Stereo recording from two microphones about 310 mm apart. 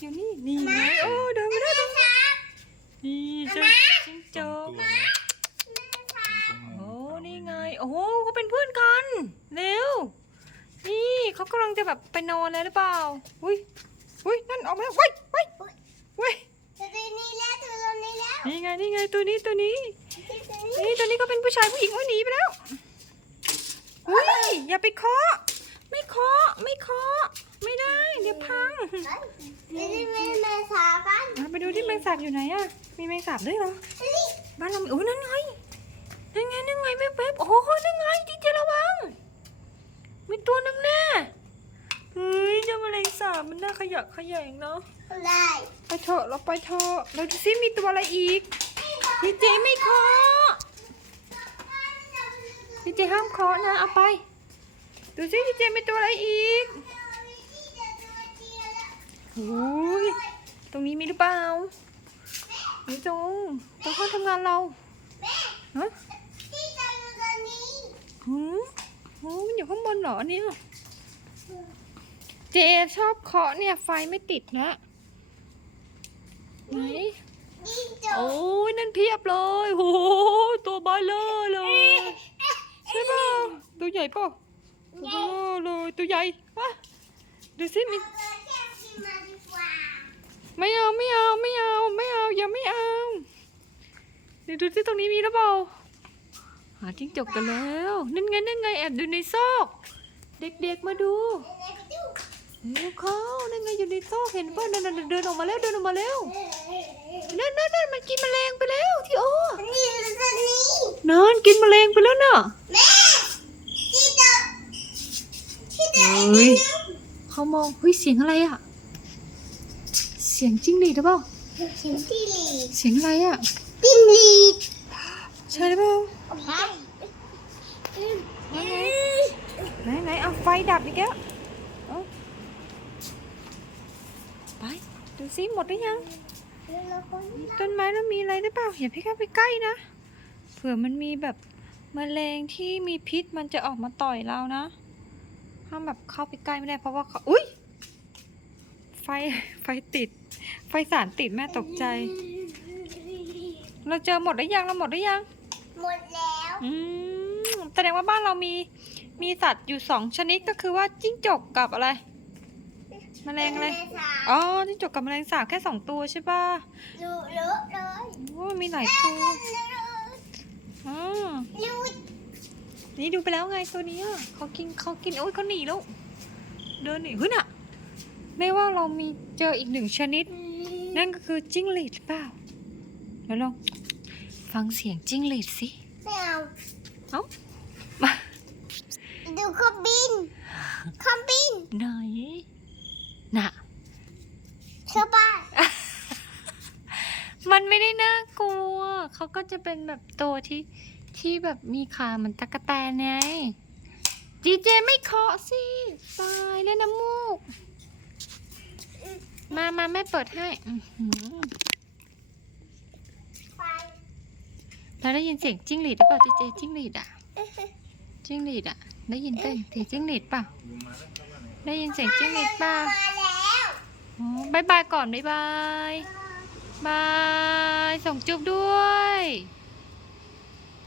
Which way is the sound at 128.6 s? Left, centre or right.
Centre.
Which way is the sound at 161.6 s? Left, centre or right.
Centre.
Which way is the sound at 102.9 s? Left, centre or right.
Centre.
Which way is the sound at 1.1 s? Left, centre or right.
Centre.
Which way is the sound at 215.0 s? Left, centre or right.
Centre.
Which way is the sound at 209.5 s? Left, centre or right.
Centre.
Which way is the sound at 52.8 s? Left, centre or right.
Centre.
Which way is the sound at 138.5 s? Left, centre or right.
Centre.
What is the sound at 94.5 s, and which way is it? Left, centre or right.
Speech, centre.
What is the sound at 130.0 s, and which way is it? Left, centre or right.
A woman's voice, centre.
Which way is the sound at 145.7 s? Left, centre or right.
Centre.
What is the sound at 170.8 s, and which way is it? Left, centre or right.
Speech, centre.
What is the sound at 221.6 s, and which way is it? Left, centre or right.
Speech, centre.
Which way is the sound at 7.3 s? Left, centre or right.
Centre.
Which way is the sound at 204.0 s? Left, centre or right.
Centre.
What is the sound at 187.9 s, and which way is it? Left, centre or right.
Dog, centre.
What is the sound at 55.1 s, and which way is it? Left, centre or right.
Speech, centre.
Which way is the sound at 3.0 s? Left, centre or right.
Centre.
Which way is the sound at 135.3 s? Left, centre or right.
Centre.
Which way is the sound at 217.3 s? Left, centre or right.
Right.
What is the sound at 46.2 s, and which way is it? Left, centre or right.
A woman's voice, centre.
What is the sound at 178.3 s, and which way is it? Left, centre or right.
Speech, centre.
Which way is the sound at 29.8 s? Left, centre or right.
Right.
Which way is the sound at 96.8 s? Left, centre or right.
Centre.